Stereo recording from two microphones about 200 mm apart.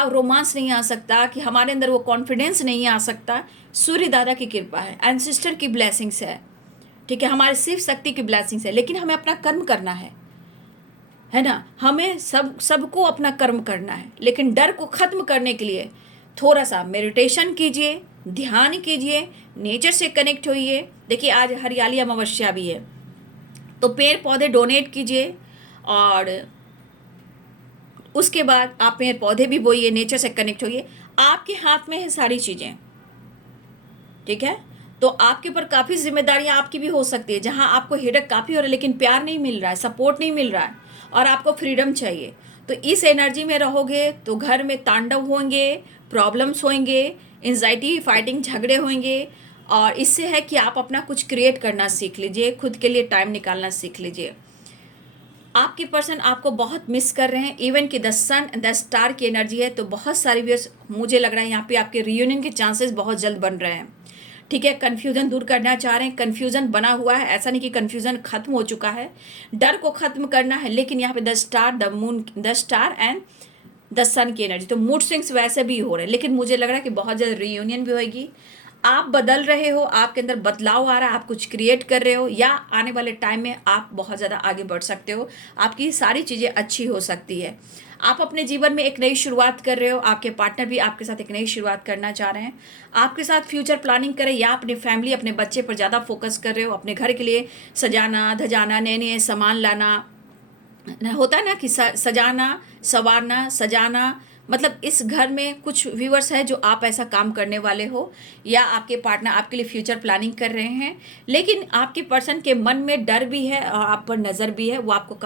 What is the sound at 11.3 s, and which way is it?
A woman's voice, 30° right (ahead or behind).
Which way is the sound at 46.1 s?
35° right (ahead or behind).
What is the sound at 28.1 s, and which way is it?
A woman's voice, 40° right (ahead or behind).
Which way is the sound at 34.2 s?
35° right (ahead or behind).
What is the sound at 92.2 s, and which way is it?
A woman's voice, 45° right (ahead or behind).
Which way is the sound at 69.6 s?
35° right (ahead or behind).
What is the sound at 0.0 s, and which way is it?
A woman's voice, 35° right (ahead or behind).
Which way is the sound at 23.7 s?
40° right (ahead or behind).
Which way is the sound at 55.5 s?
35° right (ahead or behind).